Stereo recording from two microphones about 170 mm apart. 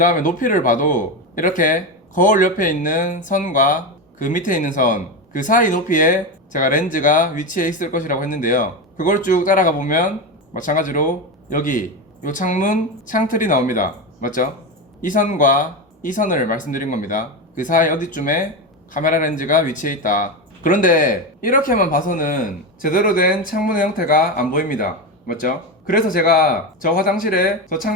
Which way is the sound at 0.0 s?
50° left (ahead or behind).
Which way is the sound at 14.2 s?
50° left (ahead or behind).